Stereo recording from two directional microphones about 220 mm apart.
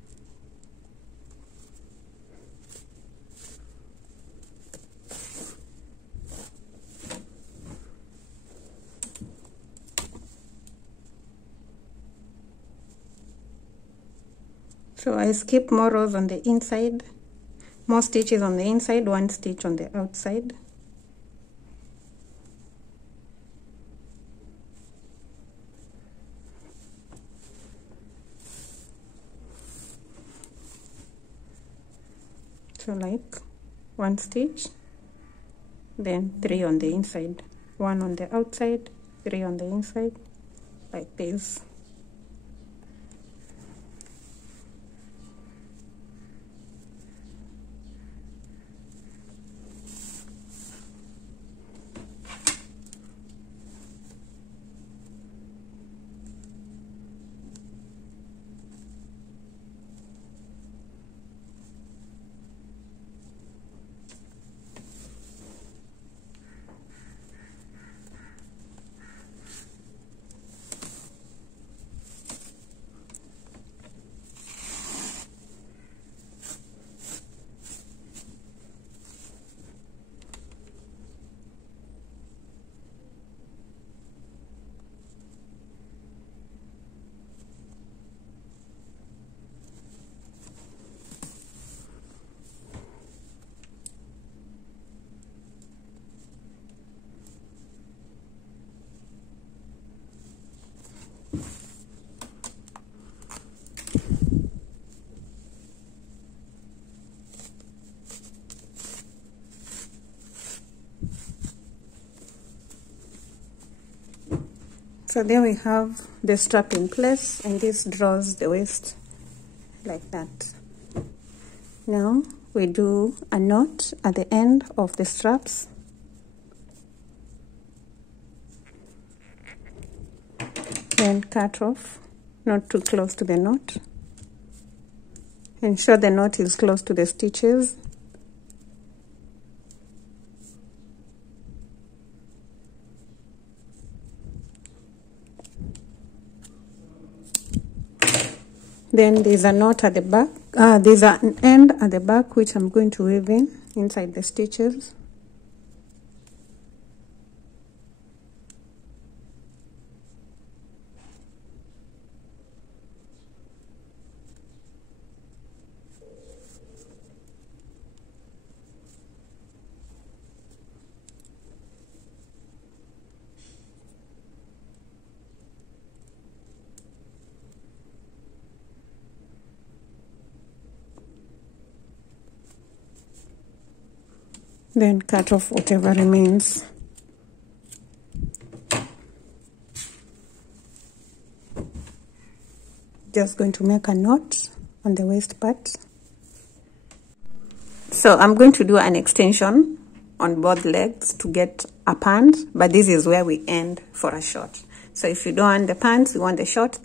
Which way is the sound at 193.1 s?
15° left (ahead or behind).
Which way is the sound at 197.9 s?
10° left (ahead or behind).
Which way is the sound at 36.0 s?
5° left (ahead or behind).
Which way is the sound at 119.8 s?
15° left (ahead or behind).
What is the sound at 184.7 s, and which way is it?
Speech, 25° left (ahead or behind).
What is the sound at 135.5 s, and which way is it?
Speech, 15° left (ahead or behind).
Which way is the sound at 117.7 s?
15° left (ahead or behind).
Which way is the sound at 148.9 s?
25° left (ahead or behind).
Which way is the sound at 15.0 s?
5° left (ahead or behind).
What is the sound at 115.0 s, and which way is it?
Speech, 15° left (ahead or behind).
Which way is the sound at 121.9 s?
20° left (ahead or behind).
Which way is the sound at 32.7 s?
5° left (ahead or behind).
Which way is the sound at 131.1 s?
5° left (ahead or behind).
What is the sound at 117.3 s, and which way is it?
Speech, centre (ahead or behind).